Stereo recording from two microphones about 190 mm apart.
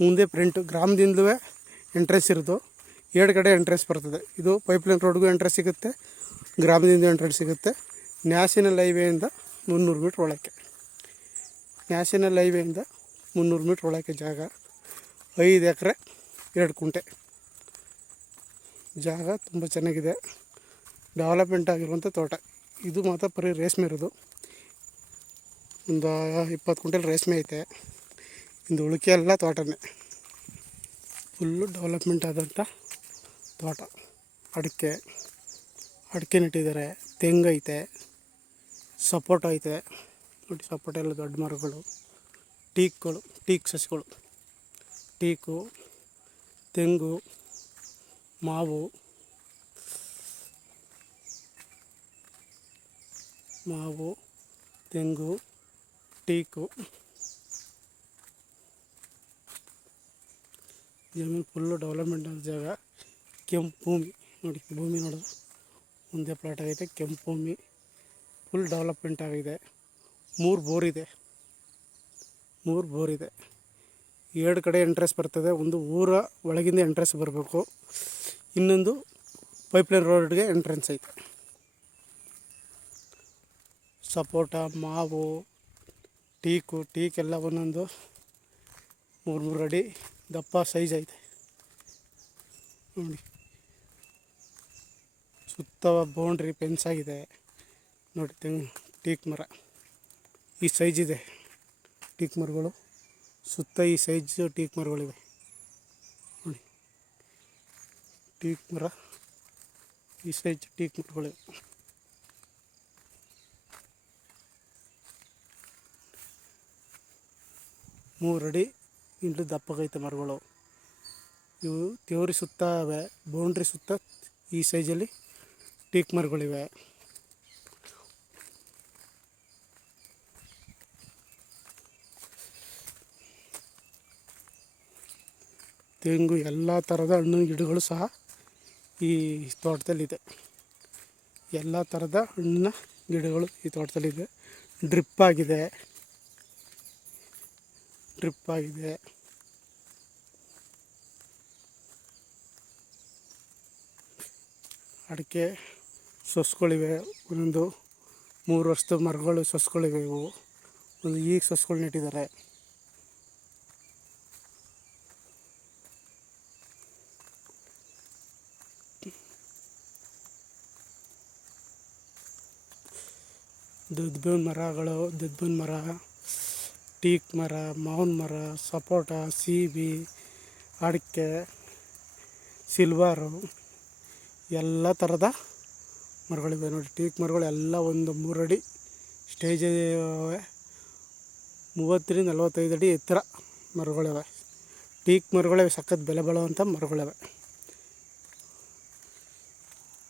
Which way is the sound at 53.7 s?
Centre (ahead or behind).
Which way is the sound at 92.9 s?
Centre (ahead or behind).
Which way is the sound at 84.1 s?
Centre (ahead or behind).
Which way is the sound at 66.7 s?
Centre (ahead or behind).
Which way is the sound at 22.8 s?
Centre (ahead or behind).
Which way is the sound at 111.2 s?
Centre (ahead or behind).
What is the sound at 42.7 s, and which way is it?
Speech, centre (ahead or behind).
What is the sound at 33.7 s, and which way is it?
Speech, 15° left (ahead or behind).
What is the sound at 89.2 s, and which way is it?
Speech, 5° right (ahead or behind).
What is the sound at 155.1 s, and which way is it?
Speech, 5° left (ahead or behind).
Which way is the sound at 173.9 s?
Centre (ahead or behind).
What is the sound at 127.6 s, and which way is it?
Walk, 5° right (ahead or behind).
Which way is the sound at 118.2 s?
5° right (ahead or behind).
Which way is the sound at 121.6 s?
5° right (ahead or behind).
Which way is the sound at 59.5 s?
15° right (ahead or behind).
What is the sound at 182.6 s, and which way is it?
Speech, 10° left (ahead or behind).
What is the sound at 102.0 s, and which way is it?
Speech, 15° right (ahead or behind).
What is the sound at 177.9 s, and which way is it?
Speech, 5° left (ahead or behind).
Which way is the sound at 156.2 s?
10° left (ahead or behind).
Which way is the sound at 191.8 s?
Centre (ahead or behind).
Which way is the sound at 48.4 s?
Centre (ahead or behind).